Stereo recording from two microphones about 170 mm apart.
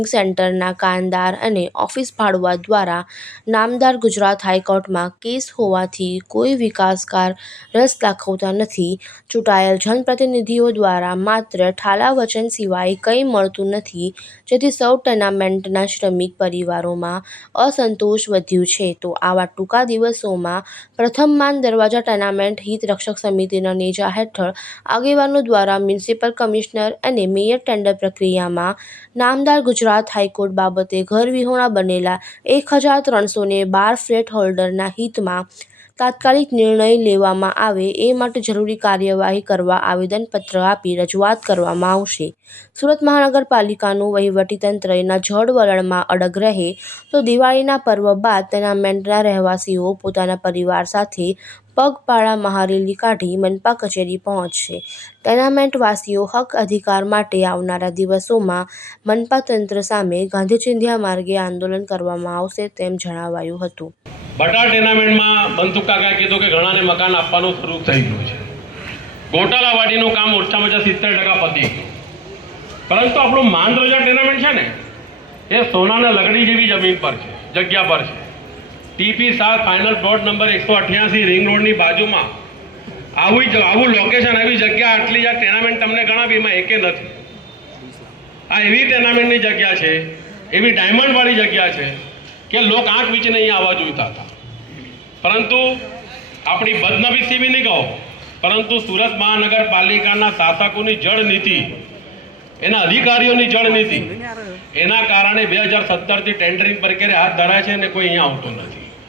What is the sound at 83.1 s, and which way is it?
A man's voice, 85° left.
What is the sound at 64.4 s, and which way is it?
A man's voice, 45° left (ahead or behind).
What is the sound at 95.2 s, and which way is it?
A man's voice, 45° left (ahead or behind).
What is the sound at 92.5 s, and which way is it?
A man's voice, 35° left (ahead or behind).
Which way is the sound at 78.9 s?
25° left (ahead or behind).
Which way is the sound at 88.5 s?
70° left (ahead or behind).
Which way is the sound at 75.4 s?
25° right (ahead or behind).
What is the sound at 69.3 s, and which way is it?
A man's voice, centre (ahead or behind).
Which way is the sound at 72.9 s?
35° right (ahead or behind).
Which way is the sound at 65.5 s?
40° left (ahead or behind).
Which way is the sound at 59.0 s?
5° left (ahead or behind).